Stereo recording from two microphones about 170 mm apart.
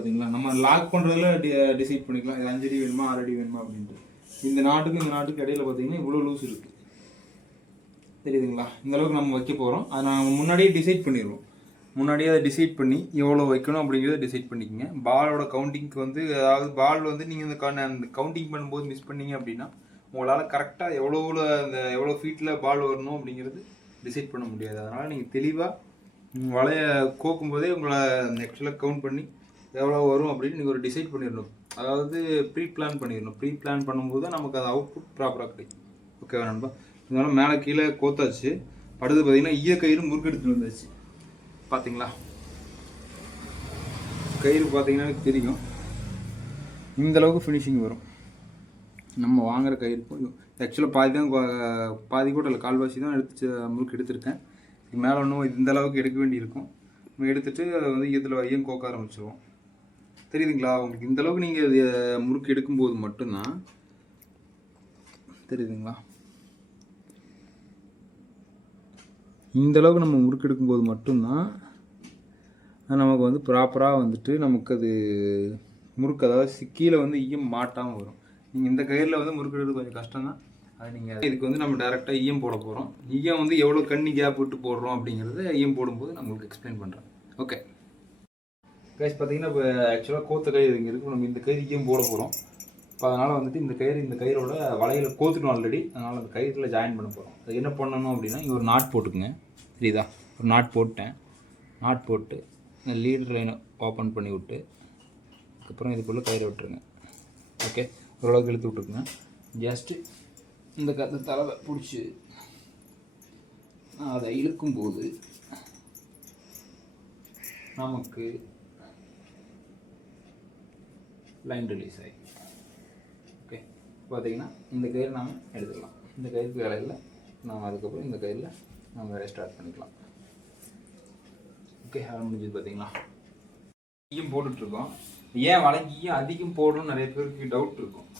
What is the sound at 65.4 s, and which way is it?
Speech, 10° right (ahead or behind).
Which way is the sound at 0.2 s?
45° right (ahead or behind).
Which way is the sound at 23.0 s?
5° left (ahead or behind).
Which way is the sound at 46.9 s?
15° right (ahead or behind).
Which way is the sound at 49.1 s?
10° right (ahead or behind).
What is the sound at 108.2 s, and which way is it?
Speech, 50° right (ahead or behind).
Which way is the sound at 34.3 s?
15° left (ahead or behind).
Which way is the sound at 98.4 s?
20° right (ahead or behind).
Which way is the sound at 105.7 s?
40° right (ahead or behind).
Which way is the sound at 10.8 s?
60° right (ahead or behind).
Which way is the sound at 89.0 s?
Centre (ahead or behind).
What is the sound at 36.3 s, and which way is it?
A man's voice, 5° left (ahead or behind).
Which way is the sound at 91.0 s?
20° right (ahead or behind).